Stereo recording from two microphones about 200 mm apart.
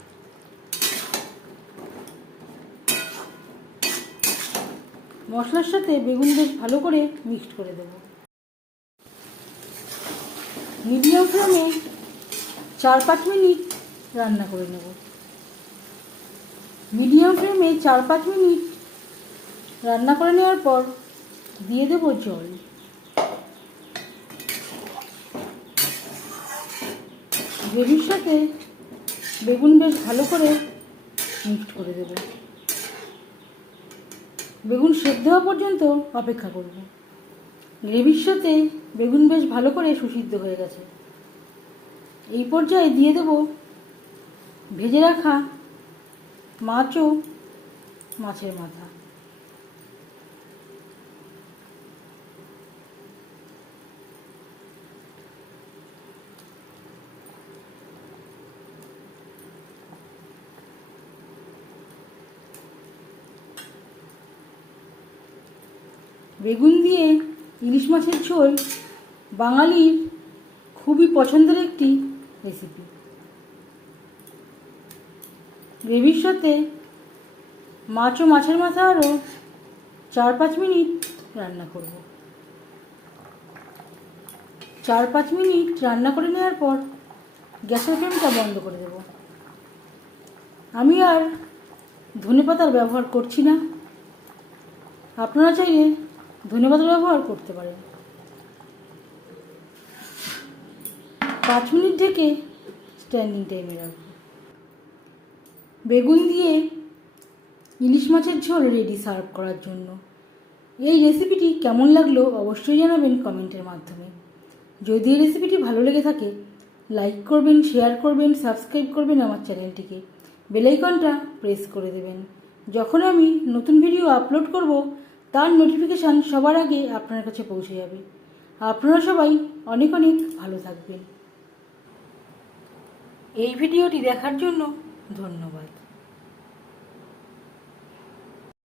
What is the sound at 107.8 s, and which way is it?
A woman's voice, 20° left (ahead or behind).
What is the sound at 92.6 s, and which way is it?
A woman's voice, 15° left (ahead or behind).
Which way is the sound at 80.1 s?
10° left (ahead or behind).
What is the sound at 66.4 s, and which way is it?
A woman's voice, 15° left (ahead or behind).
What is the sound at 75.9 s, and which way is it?
A woman's voice, 10° left (ahead or behind).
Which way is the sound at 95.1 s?
10° left (ahead or behind).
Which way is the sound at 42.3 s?
15° left (ahead or behind).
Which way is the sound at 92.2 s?
10° left (ahead or behind).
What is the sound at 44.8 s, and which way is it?
Speech, 15° left (ahead or behind).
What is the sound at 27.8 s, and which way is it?
Speech, 15° left (ahead or behind).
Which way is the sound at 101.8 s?
15° left (ahead or behind).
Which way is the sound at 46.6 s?
15° left (ahead or behind).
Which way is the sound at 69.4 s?
10° left (ahead or behind).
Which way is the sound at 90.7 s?
15° left (ahead or behind).